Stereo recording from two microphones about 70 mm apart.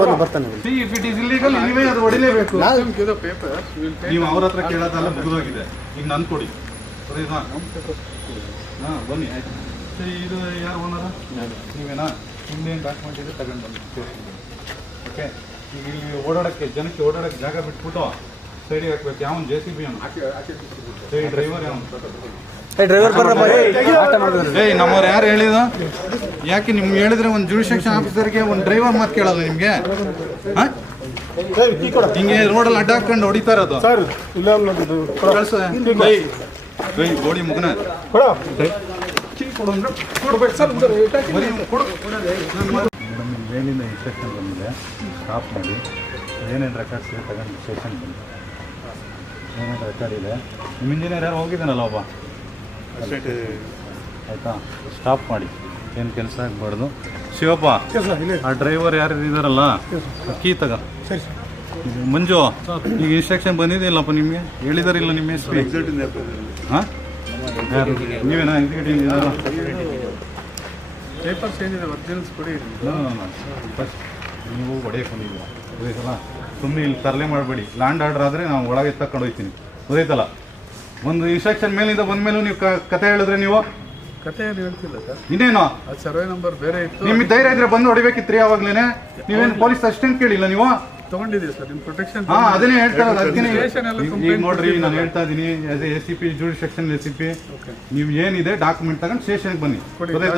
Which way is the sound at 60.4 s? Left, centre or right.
Right.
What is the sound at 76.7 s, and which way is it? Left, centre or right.
A man's voice, centre.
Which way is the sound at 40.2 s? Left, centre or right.
Centre.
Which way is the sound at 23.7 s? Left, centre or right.
Left.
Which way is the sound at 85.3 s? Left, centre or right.
Centre.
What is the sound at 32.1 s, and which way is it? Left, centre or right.
Speech, centre.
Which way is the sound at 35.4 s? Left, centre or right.
Centre.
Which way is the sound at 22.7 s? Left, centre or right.
Right.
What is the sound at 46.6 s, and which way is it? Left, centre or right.
Speech, centre.